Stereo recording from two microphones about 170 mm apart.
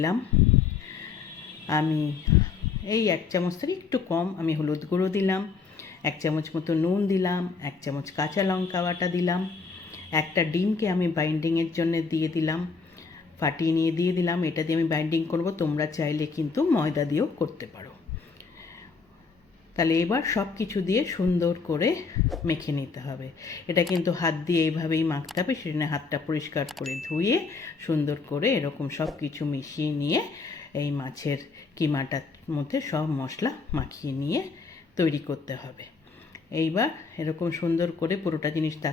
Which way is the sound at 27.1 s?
15° left (ahead or behind).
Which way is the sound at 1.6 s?
20° left (ahead or behind).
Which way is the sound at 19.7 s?
20° left (ahead or behind).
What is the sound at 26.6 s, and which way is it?
Speech, centre (ahead or behind).